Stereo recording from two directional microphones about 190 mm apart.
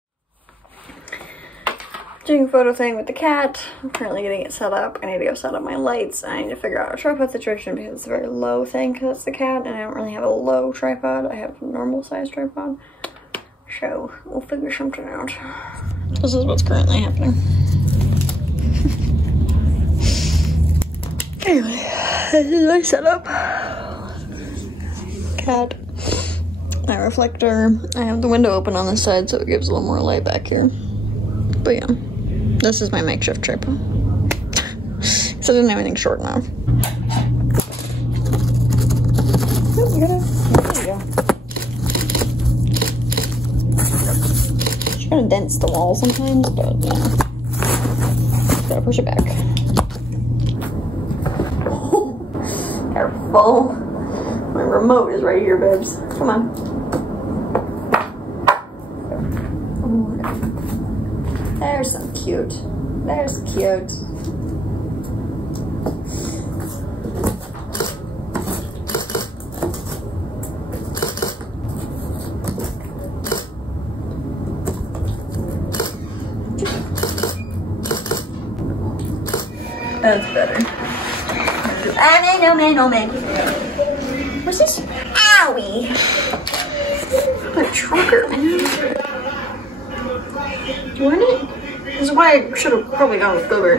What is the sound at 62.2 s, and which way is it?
Speech, 10° left (ahead or behind).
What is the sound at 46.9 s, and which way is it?
Scissors, centre (ahead or behind).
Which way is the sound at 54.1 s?
10° left (ahead or behind).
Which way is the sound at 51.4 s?
25° left (ahead or behind).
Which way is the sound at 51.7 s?
10° left (ahead or behind).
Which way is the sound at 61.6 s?
10° left (ahead or behind).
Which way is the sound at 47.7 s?
Centre (ahead or behind).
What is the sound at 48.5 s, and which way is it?
Music, centre (ahead or behind).